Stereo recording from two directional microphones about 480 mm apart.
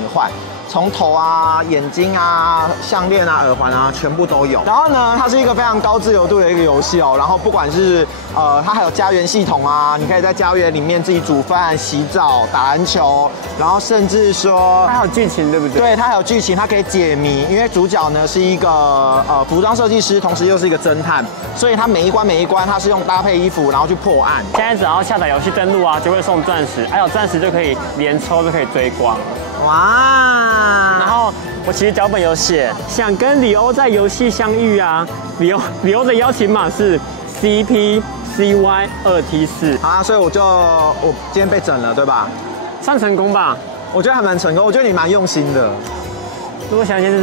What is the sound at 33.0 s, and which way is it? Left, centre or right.
Speech, right.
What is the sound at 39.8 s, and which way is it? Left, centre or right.
Speech, left.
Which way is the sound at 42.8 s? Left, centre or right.
Right.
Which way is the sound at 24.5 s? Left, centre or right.
Right.